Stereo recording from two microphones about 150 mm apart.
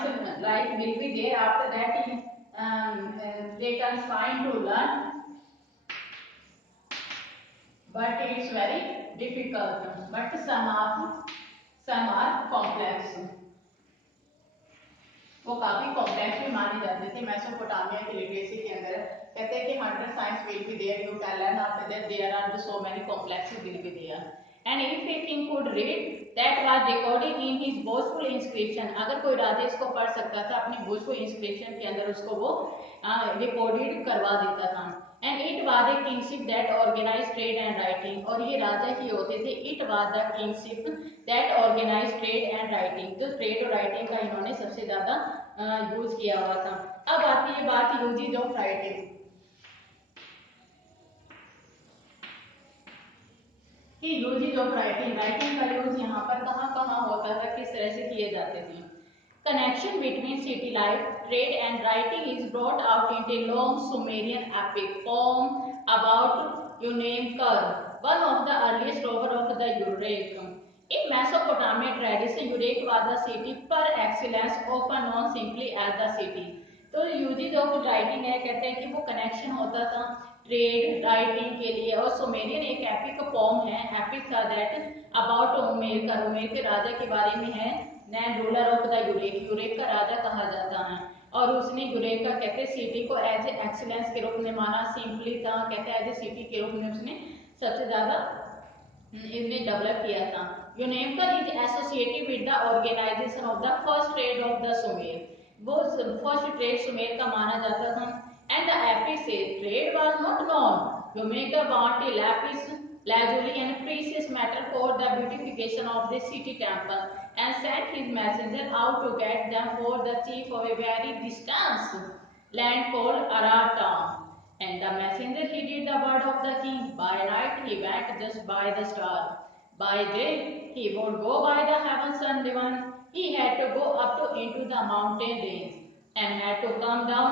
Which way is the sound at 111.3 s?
40° right (ahead or behind).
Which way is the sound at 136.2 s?
40° right (ahead or behind).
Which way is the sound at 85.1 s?
45° right (ahead or behind).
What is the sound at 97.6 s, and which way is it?
A woman's voice, 40° right (ahead or behind).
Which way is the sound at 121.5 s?
40° right (ahead or behind).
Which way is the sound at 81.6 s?
40° right (ahead or behind).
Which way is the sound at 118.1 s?
40° right (ahead or behind).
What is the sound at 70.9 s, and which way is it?
A woman's voice, 40° right (ahead or behind).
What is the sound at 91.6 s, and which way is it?
A woman's voice, 40° right (ahead or behind).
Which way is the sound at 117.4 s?
40° right (ahead or behind).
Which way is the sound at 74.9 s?
40° right (ahead or behind).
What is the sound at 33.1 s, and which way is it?
A woman's voice, 40° right (ahead or behind).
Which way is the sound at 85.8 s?
40° right (ahead or behind).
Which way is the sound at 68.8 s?
40° right (ahead or behind).